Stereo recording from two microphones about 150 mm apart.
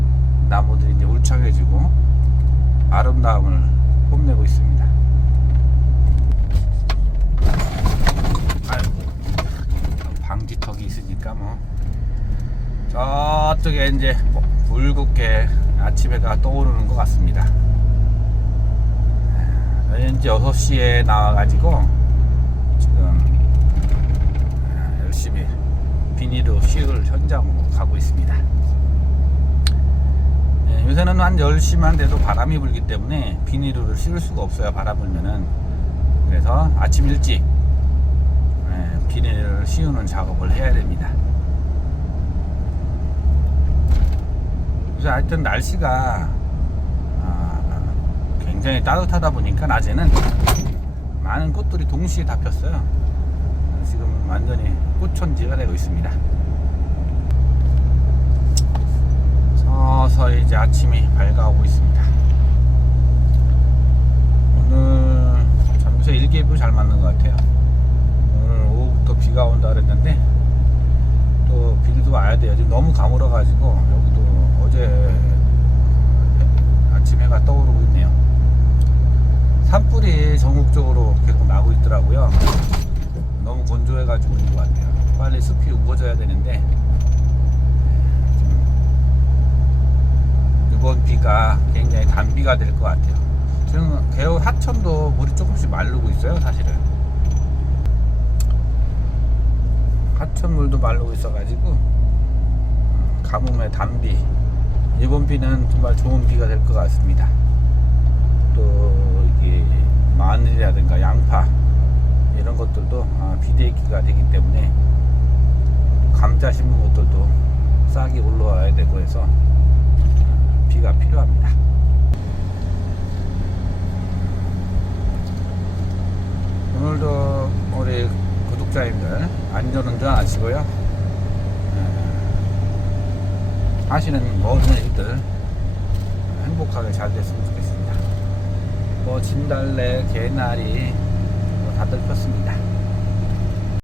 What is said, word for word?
나무들이 이제 울창해지고 아름다움을 뽐내고 있습니다. 아이고, 방지턱이 있으니까 뭐 저쪽에 이제 붉게 아침 해가 떠오르는 것 같습니다. 저는 이제 여섯 시에 나와가지고 지금 열심히 비닐로 씌울 현장으로 가고 있습니다. 네, 요새는 한 열 시만 돼도 바람이 불기 때문에 비닐을 씌울 수가 없어요. 바람 불면은. 그래서 아침 일찍 네, 비닐을 씌우는 작업을 해야 됩니다. 그래서 하여튼 날씨가 아, 굉장히 따뜻하다 보니까 낮에는 많은 꽃들이 동시에 다 폈어요. 지금 완전히 꽃천지가 되고 있습니다. 서서히 이제 아침이 밝아오고 있습니다. 오늘 참 요새 일기예보 잘 맞는 것 같아요. 오늘 오후부터 비가 온다 그랬는데 또 비도 와야 돼요. 지금 너무 가물어 가지고 여기도 어제 아침 해가 떠오르고 있네요. 산불이 전국적으로 계속 나고 있더라고요. 너무 건조해 가지고 있는 것 같아요. 빨리 숲이 우거져야 되는데 이번 비가 굉장히 단비가 될 것 같아요. 지금 개울 하천도 물이 조금씩 마르고 있어요. 사실은 하천물도 마르고 있어 가지고 가뭄의 단비, 이번 비는 정말 좋은 비가 될 것 같습니다. 또 이게 마늘이라든가 양파 이런 것들도 비대기가 되기 때문에 감자 심은 것들도 싹이 올라와야 되고 해서 비가 필요합니다. 오늘도 우리 구독자님들 안전운전 하시고요. 하시는 모든 일들 행복하게 잘 됐으면 좋겠습니다. 뭐 진달래, 개나리 뭐 다들 폈습니다.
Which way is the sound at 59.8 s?
10° left (ahead or behind).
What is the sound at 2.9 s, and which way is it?
Speech, 15° left (ahead or behind).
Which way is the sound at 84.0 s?
15° left (ahead or behind).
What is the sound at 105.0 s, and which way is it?
Speech, 20° left (ahead or behind).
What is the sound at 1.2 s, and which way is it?
Speech, 20° left (ahead or behind).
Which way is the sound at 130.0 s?
15° left (ahead or behind).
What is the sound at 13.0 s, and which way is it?
Speech, 10° left (ahead or behind).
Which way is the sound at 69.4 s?
15° left (ahead or behind).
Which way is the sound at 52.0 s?
15° left (ahead or behind).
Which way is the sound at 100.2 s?
10° left (ahead or behind).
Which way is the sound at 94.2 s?
20° left (ahead or behind).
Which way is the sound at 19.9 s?
15° left (ahead or behind).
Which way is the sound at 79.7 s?
20° left (ahead or behind).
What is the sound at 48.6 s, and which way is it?
Speech, 15° left (ahead or behind).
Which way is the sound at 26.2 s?
10° left (ahead or behind).